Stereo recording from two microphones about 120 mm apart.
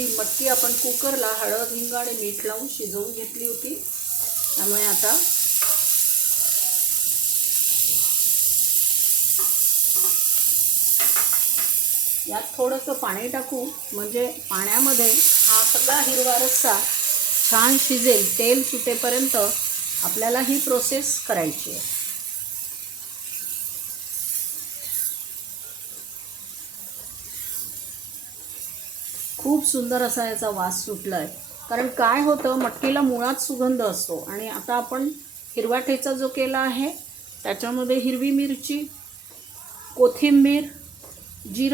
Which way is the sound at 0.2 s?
25° right (ahead or behind).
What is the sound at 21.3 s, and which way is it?
Speech, 15° right (ahead or behind).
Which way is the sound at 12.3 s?
20° right (ahead or behind).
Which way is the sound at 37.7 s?
20° right (ahead or behind).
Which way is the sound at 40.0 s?
15° right (ahead or behind).